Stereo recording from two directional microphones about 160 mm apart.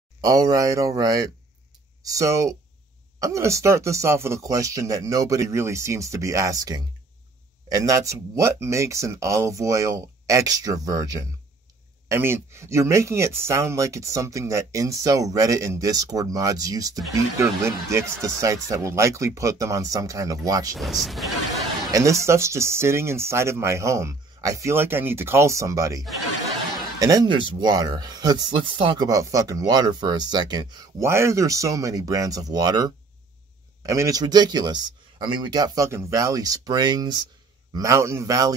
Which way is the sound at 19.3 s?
20° right (ahead or behind).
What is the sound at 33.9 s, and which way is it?
Speech, 20° right (ahead or behind).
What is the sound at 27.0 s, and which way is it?
Speech, 25° right (ahead or behind).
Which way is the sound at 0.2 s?
25° right (ahead or behind).